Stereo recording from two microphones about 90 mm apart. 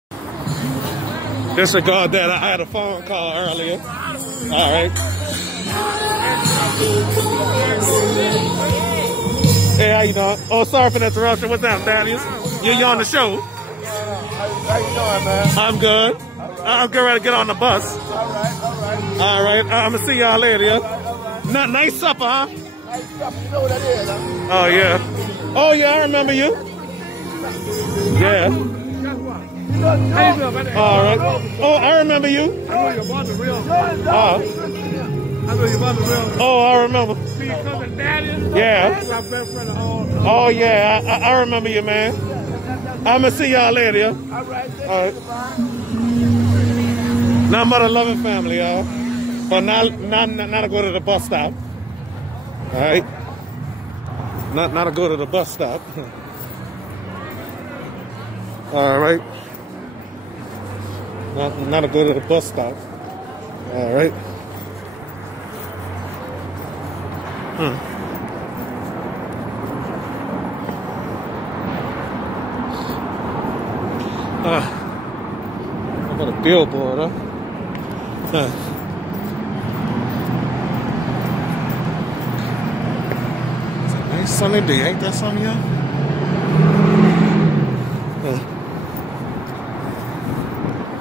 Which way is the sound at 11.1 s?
20° right (ahead or behind).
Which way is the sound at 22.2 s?
90° right.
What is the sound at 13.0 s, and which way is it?
Speech, 15° right (ahead or behind).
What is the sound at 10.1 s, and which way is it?
Speech, 55° right (ahead or behind).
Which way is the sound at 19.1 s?
60° right (ahead or behind).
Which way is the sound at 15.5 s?
80° right.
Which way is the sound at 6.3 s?
55° right (ahead or behind).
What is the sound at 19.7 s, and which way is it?
Speech, 25° right (ahead or behind).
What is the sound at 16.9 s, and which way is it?
Speech, 20° right (ahead or behind).